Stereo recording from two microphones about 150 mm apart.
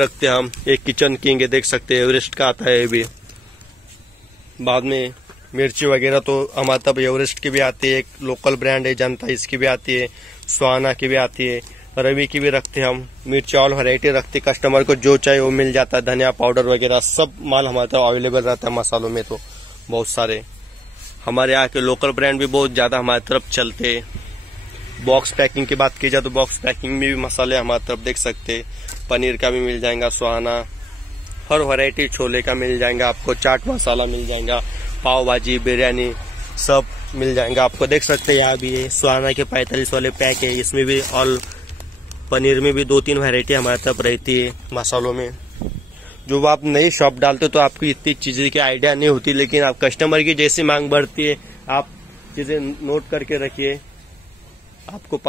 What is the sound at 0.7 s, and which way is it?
Speech, 10° right (ahead or behind).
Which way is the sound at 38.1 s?
25° left (ahead or behind).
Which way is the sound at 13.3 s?
40° right (ahead or behind).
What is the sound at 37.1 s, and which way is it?
A man's voice, centre (ahead or behind).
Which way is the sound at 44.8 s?
Centre (ahead or behind).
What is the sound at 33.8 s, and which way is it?
Speech, 40° right (ahead or behind).